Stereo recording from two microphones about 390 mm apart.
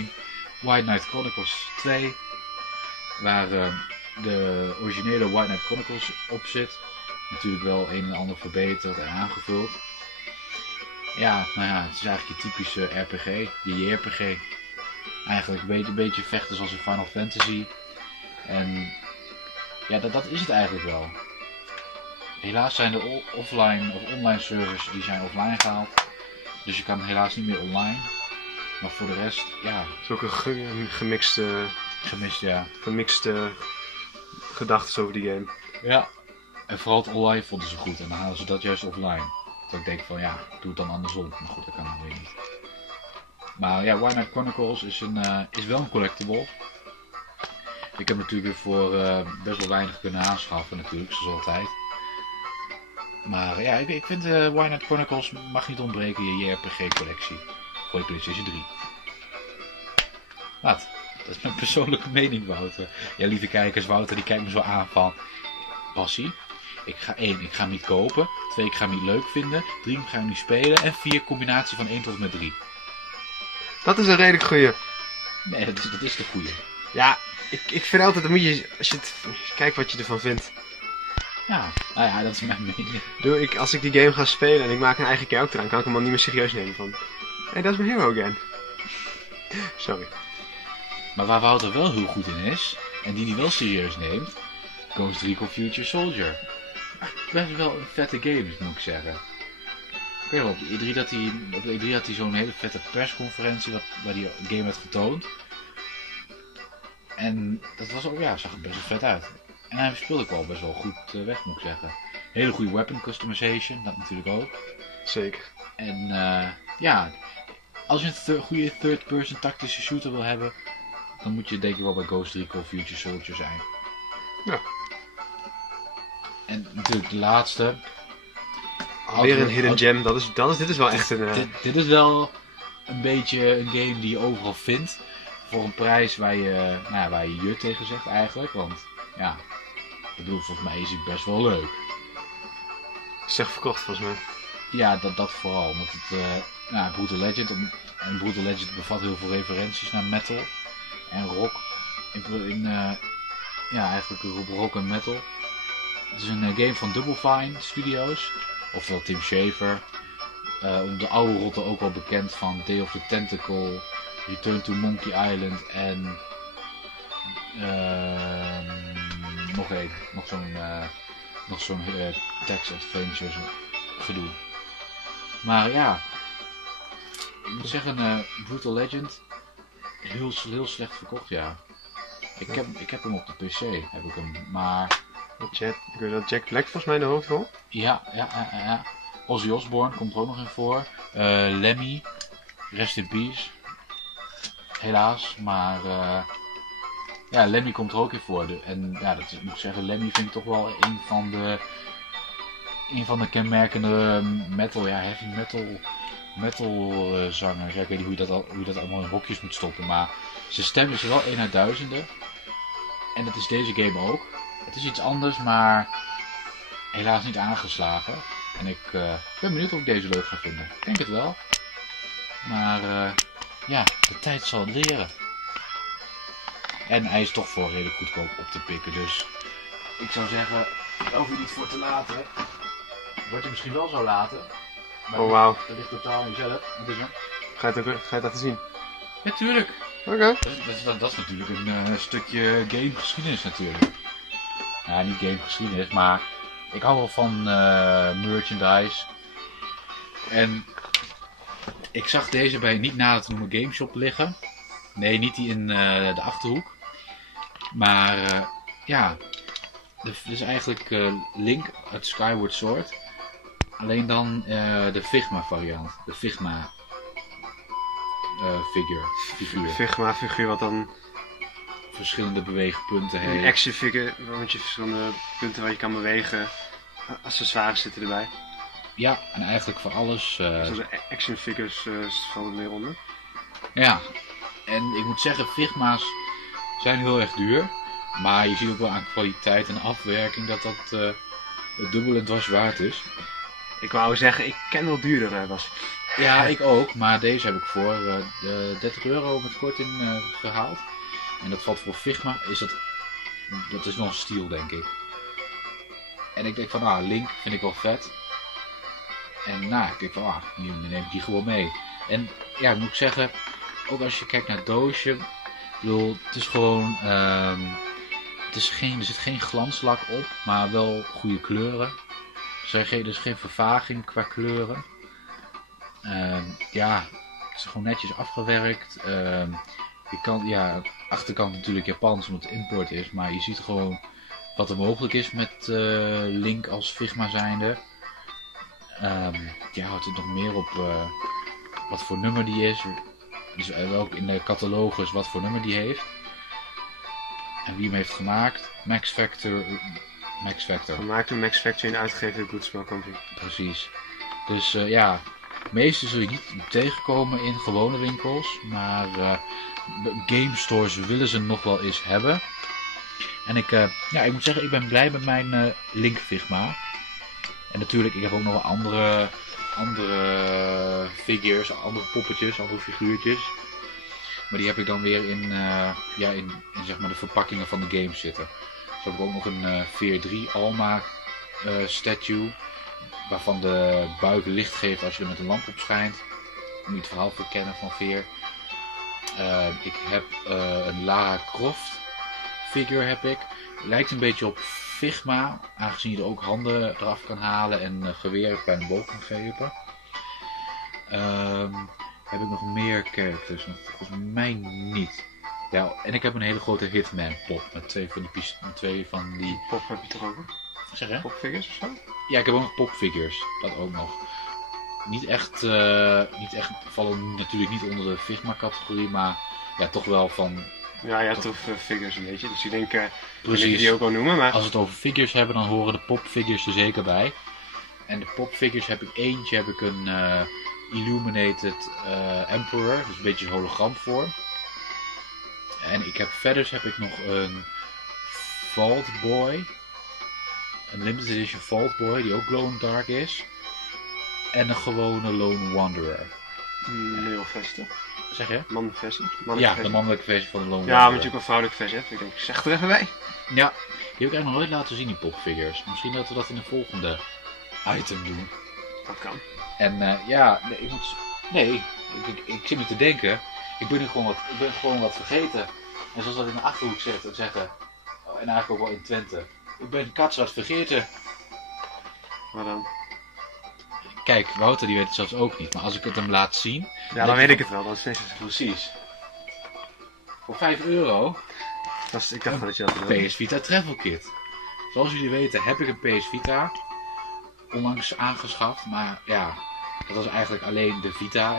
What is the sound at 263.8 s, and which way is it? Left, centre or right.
Speech, centre.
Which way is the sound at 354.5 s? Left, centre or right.
Centre.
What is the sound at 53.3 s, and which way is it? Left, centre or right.
Speech, centre.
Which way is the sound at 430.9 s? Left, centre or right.
Left.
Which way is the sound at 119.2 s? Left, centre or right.
Centre.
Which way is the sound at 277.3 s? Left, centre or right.
Centre.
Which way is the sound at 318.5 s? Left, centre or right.
Centre.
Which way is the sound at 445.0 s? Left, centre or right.
Left.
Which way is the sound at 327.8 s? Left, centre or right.
Centre.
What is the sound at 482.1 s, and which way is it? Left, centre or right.
Speech, centre.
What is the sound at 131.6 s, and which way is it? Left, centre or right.
Speech, centre.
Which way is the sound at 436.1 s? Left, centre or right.
Centre.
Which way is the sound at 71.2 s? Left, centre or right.
Centre.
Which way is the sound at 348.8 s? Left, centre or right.
Centre.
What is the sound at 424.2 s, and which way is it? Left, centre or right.
Speech, centre.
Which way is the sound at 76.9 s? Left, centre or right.
Centre.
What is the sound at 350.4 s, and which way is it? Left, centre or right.
Speech, centre.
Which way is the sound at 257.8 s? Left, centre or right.
Centre.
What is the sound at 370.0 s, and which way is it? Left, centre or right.
Music, centre.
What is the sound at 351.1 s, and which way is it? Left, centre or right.
Speech, centre.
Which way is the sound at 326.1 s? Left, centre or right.
Centre.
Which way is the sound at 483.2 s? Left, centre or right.
Centre.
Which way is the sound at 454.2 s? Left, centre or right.
Centre.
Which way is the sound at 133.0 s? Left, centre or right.
Centre.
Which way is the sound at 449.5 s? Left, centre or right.
Centre.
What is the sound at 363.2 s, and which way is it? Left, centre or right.
Speech, centre.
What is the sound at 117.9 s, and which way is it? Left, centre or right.
Speech, centre.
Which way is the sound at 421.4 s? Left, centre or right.
Centre.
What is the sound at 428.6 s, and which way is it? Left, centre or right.
Speech, centre.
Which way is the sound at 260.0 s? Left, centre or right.
Centre.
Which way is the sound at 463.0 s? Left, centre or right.
Centre.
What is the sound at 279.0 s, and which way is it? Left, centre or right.
Speech, centre.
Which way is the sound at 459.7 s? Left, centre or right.
Centre.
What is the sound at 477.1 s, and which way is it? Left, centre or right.
Speech, centre.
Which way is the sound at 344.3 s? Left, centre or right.
Centre.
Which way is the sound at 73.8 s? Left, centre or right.
Centre.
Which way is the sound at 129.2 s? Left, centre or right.
Centre.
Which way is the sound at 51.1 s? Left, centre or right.
Centre.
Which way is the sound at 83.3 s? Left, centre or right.
Centre.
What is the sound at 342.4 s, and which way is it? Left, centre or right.
Speech, centre.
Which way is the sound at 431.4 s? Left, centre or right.
Centre.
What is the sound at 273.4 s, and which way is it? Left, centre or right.
Speech, centre.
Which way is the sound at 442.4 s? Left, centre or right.
Left.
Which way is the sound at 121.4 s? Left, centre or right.
Centre.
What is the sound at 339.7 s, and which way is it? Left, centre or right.
Speech, centre.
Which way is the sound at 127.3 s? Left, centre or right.
Centre.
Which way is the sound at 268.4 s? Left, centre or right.
Centre.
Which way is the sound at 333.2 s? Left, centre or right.
Centre.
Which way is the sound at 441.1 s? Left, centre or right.
Centre.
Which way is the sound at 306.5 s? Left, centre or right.
Centre.